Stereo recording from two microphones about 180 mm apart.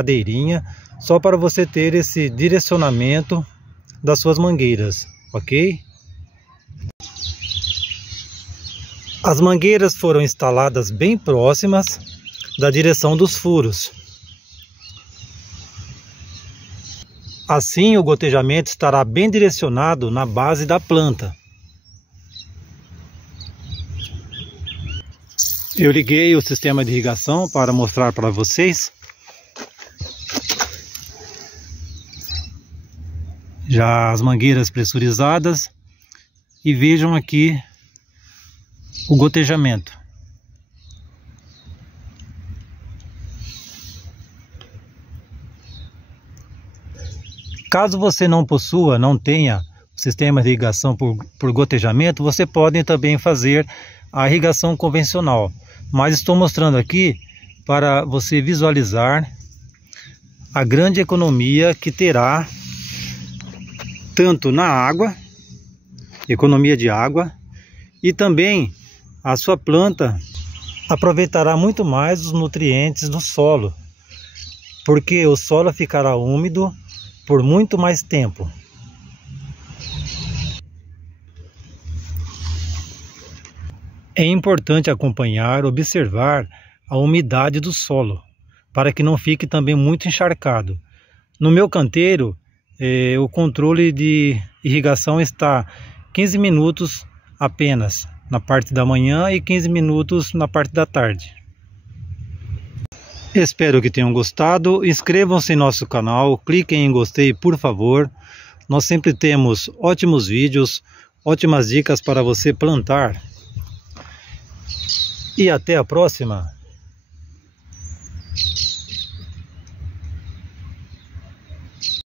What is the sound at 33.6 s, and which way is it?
Speech, centre (ahead or behind).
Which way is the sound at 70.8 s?
20° right (ahead or behind).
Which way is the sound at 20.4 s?
Centre (ahead or behind).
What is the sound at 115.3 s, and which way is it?
Speech, 10° right (ahead or behind).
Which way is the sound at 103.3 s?
5° left (ahead or behind).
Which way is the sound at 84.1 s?
5° right (ahead or behind).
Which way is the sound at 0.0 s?
10° right (ahead or behind).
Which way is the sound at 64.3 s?
5° left (ahead or behind).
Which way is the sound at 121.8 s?
50° left (ahead or behind).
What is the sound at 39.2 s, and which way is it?
Speech, 10° left (ahead or behind).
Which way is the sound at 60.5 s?
15° left (ahead or behind).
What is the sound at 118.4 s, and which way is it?
Bird, 50° left (ahead or behind).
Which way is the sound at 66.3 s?
10° left (ahead or behind).